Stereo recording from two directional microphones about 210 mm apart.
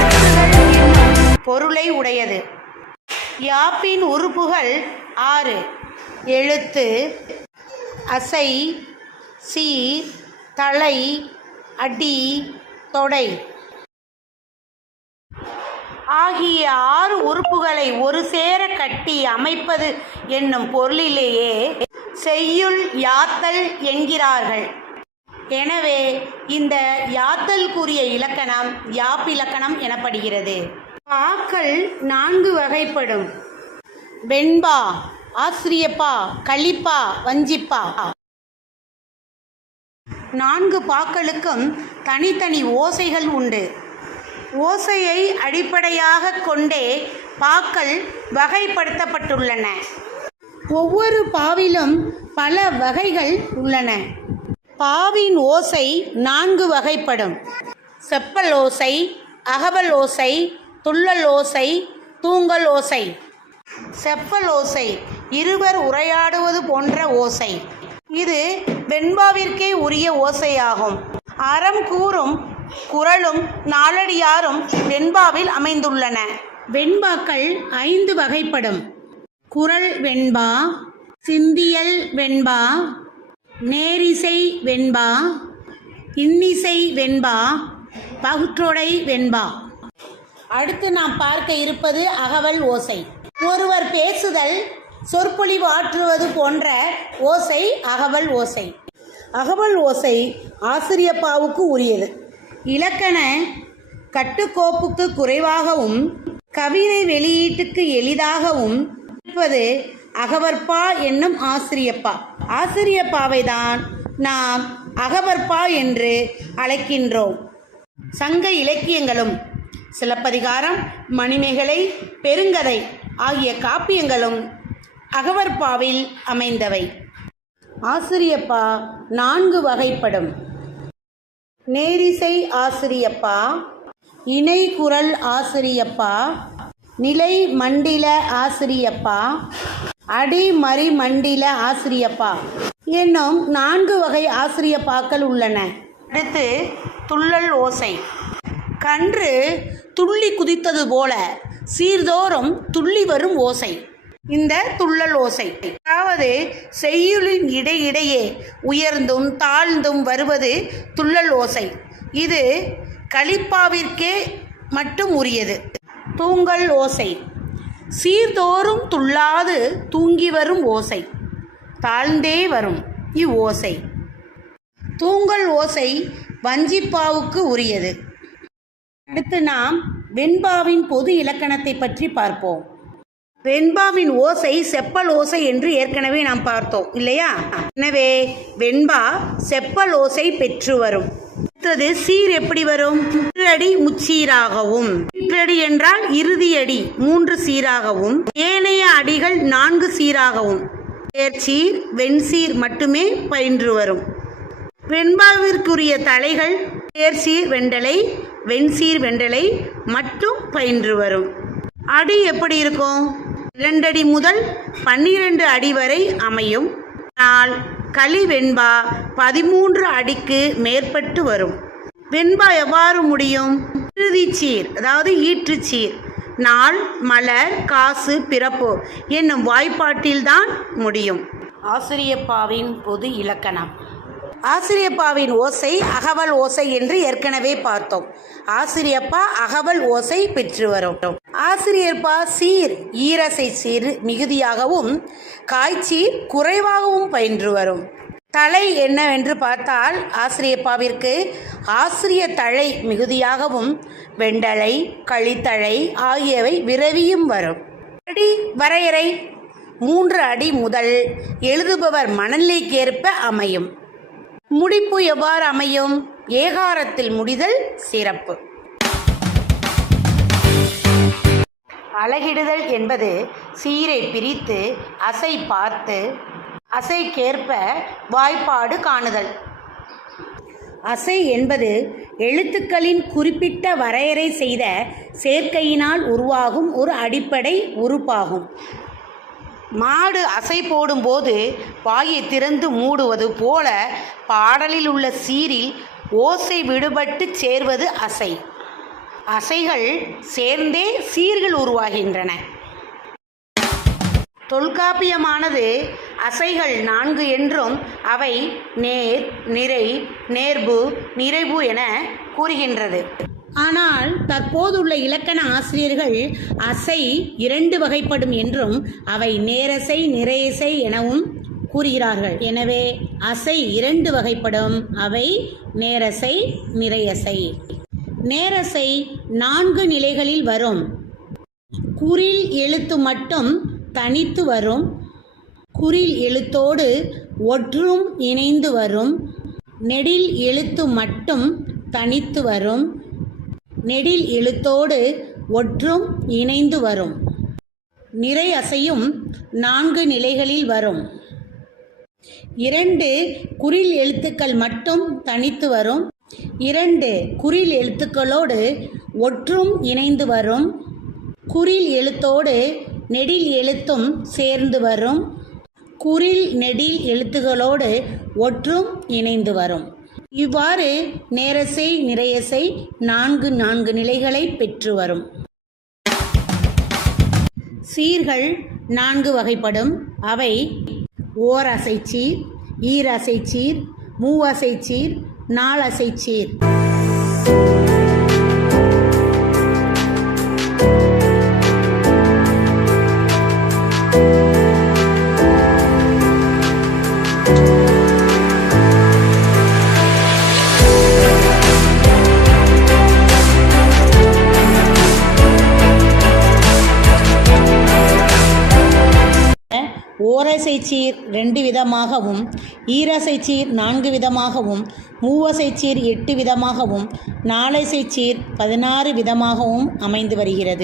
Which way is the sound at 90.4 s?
25° right (ahead or behind).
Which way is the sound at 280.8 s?
10° right (ahead or behind).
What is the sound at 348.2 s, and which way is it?
A woman's voice, 15° right (ahead or behind).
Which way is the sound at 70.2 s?
10° right (ahead or behind).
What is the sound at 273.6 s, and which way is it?
A woman's voice, 15° right (ahead or behind).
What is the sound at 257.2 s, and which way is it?
A woman's voice, 5° right (ahead or behind).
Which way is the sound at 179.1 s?
15° right (ahead or behind).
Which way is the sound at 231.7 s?
20° right (ahead or behind).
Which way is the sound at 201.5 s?
25° right (ahead or behind).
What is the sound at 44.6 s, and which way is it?
A woman's voice, 15° right (ahead or behind).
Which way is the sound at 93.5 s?
20° right (ahead or behind).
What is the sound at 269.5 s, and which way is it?
Music, centre (ahead or behind).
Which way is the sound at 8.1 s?
5° right (ahead or behind).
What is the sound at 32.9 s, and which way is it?
A woman's voice, 20° right (ahead or behind).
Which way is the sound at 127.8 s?
15° right (ahead or behind).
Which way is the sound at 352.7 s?
20° right (ahead or behind).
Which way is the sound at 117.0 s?
5° right (ahead or behind).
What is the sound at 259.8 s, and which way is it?
A woman's voice, 5° right (ahead or behind).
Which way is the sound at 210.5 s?
Centre (ahead or behind).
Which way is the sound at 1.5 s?
15° right (ahead or behind).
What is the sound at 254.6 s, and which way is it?
A woman's voice, 10° right (ahead or behind).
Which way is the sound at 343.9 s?
15° right (ahead or behind).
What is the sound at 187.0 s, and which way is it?
Speech, 10° left (ahead or behind).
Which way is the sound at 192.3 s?
5° right (ahead or behind).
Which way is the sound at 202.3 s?
5° right (ahead or behind).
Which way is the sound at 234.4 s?
10° right (ahead or behind).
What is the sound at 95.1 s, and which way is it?
A woman's voice, 15° right (ahead or behind).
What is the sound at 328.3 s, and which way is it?
A woman's voice, 20° right (ahead or behind).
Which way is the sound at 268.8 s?
Centre (ahead or behind).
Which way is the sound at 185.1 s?
5° right (ahead or behind).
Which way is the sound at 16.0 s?
10° right (ahead or behind).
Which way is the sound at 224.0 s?
Centre (ahead or behind).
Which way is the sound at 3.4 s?
20° right (ahead or behind).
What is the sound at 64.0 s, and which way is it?
A woman's voice, 20° right (ahead or behind).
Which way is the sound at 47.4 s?
15° right (ahead or behind).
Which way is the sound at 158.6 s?
10° right (ahead or behind).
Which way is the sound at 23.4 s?
15° right (ahead or behind).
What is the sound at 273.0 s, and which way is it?
A woman's voice, 30° right (ahead or behind).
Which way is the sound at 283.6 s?
5° right (ahead or behind).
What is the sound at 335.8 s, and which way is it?
A woman's voice, 15° right (ahead or behind).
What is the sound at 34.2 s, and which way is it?
A woman's voice, 5° left (ahead or behind).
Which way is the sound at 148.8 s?
10° right (ahead or behind).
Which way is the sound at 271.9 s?
15° right (ahead or behind).